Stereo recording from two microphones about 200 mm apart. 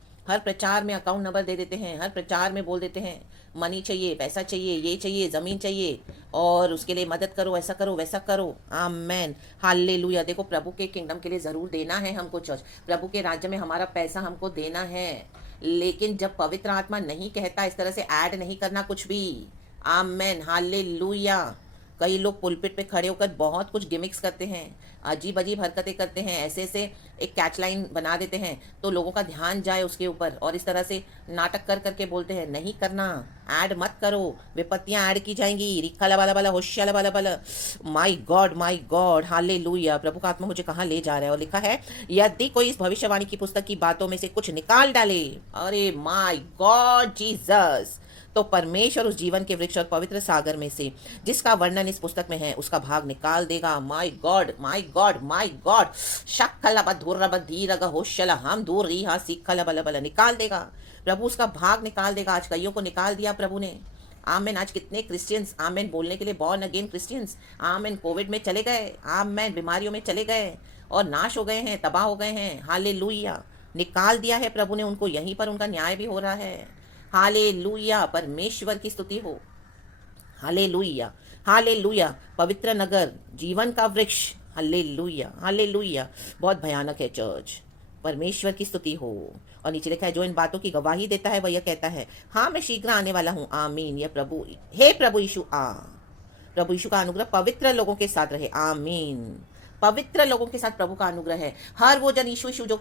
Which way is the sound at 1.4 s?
5° left (ahead or behind).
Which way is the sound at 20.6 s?
60° left (ahead or behind).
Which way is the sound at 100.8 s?
55° left (ahead or behind).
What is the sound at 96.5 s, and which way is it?
Speech, 10° left (ahead or behind).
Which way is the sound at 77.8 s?
10° left (ahead or behind).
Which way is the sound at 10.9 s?
55° left (ahead or behind).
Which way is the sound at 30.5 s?
10° left (ahead or behind).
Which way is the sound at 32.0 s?
10° left (ahead or behind).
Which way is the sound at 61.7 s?
10° left (ahead or behind).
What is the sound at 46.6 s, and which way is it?
Speech, 5° left (ahead or behind).